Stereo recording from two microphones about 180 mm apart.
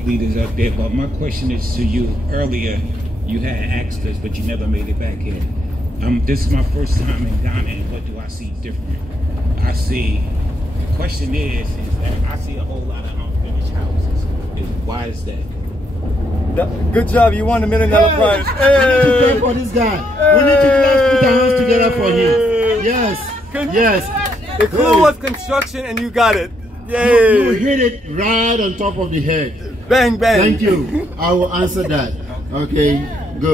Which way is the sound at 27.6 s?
45° right (ahead or behind).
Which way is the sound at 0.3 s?
50° right (ahead or behind).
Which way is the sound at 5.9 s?
55° right (ahead or behind).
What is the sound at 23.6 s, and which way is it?
A man's voice, 50° right (ahead or behind).